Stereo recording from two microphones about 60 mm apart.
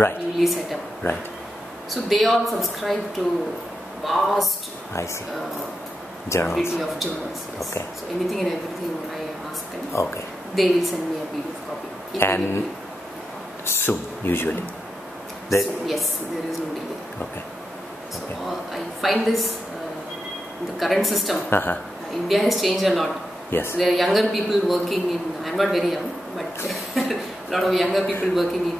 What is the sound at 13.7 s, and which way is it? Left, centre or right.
Speech, left.